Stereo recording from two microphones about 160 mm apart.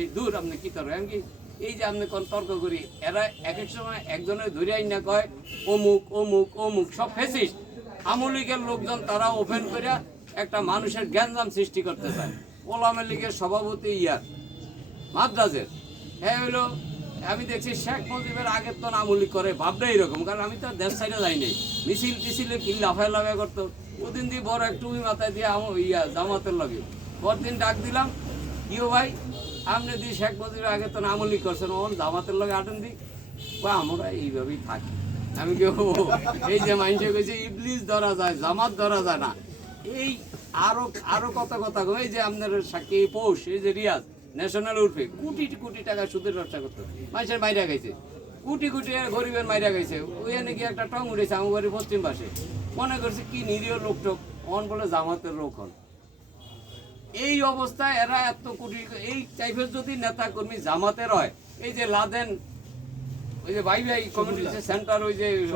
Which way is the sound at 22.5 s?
15° right (ahead or behind).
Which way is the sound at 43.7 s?
10° right (ahead or behind).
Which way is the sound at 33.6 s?
15° right (ahead or behind).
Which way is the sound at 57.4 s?
20° right (ahead or behind).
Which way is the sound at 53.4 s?
15° right (ahead or behind).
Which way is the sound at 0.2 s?
5° right (ahead or behind).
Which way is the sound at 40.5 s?
25° right (ahead or behind).